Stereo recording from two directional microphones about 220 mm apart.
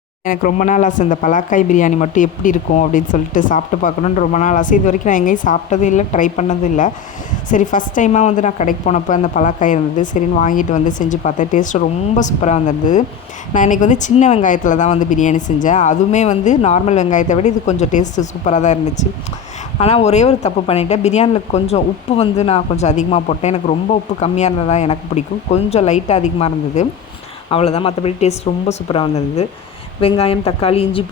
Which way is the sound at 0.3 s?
35° left (ahead or behind).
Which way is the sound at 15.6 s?
35° left (ahead or behind).